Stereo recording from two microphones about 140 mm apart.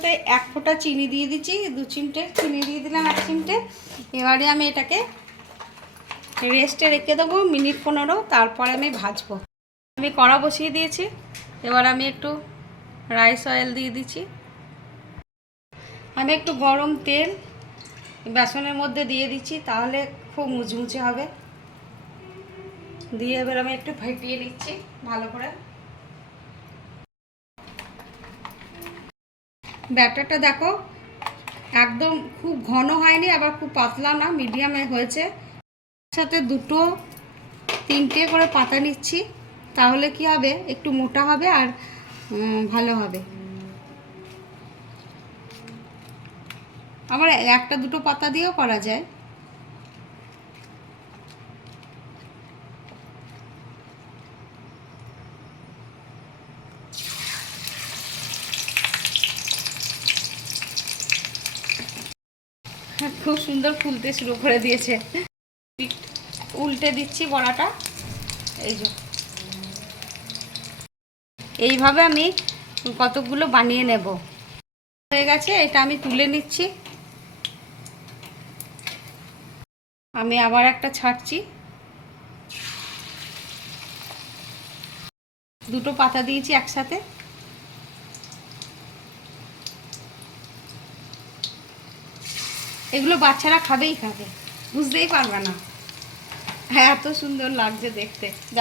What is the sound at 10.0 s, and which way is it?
A woman's voice, 55° right (ahead or behind).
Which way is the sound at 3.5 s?
30° right (ahead or behind).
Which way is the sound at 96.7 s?
65° right (ahead or behind).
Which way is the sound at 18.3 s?
55° right (ahead or behind).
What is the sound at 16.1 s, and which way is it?
A woman's voice, 55° right (ahead or behind).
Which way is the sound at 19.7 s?
55° right (ahead or behind).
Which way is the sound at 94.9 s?
70° right (ahead or behind).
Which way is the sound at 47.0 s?
70° right (ahead or behind).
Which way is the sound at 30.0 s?
90° right.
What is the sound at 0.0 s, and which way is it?
A woman's voice, 50° right (ahead or behind).